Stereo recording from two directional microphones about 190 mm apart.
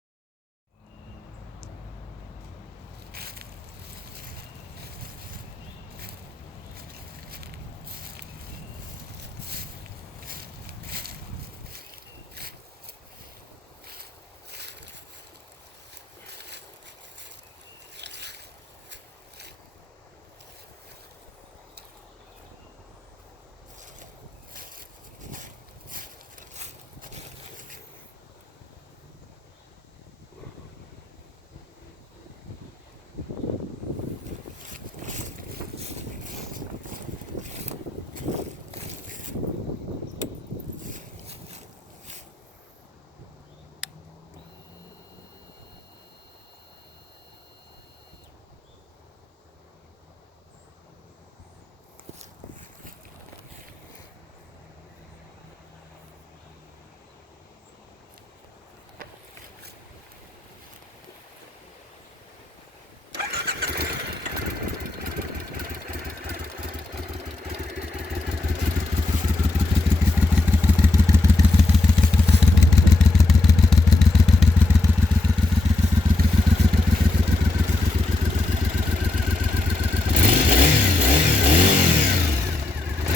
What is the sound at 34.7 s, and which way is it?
Boat, 40° right (ahead or behind).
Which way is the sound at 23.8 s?
40° right (ahead or behind).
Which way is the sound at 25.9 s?
45° right (ahead or behind).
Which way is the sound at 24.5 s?
45° right (ahead or behind).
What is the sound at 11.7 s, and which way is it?
Boat, 50° right (ahead or behind).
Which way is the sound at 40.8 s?
40° right (ahead or behind).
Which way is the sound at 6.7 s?
55° right (ahead or behind).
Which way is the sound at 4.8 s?
55° right (ahead or behind).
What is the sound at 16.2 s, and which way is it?
Vehicle, 60° right (ahead or behind).